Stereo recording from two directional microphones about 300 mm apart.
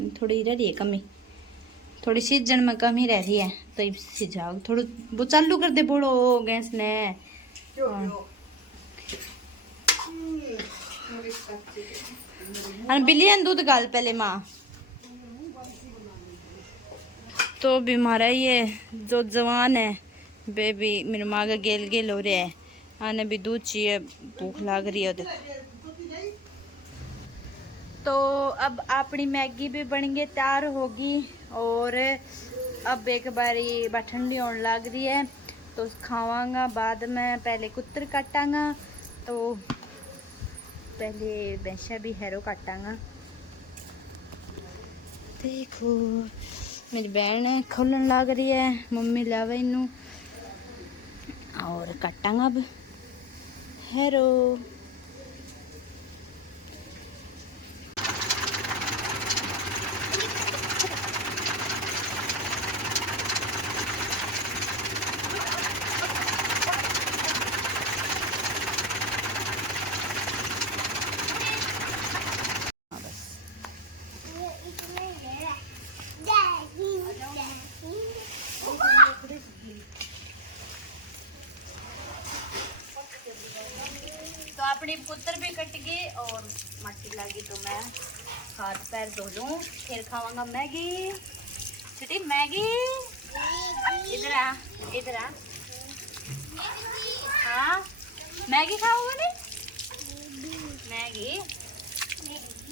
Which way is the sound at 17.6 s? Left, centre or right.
Centre.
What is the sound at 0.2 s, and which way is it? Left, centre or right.
A woman's voice, centre.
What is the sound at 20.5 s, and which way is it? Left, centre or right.
A woman's voice, centre.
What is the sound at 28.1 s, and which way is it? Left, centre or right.
A woman's voice, centre.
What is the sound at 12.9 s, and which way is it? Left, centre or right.
A woman's voice, centre.